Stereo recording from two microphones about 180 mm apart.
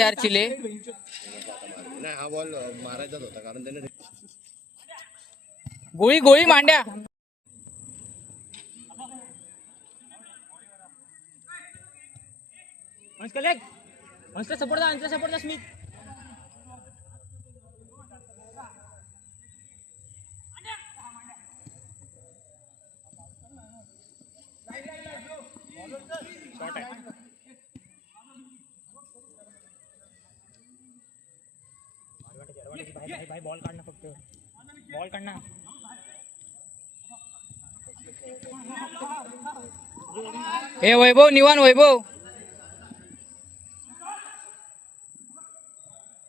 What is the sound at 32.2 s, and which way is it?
Snake, 60° left (ahead or behind).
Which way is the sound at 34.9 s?
50° left (ahead or behind).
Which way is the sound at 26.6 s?
55° left (ahead or behind).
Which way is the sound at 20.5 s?
5° left (ahead or behind).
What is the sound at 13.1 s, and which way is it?
Speech, 50° left (ahead or behind).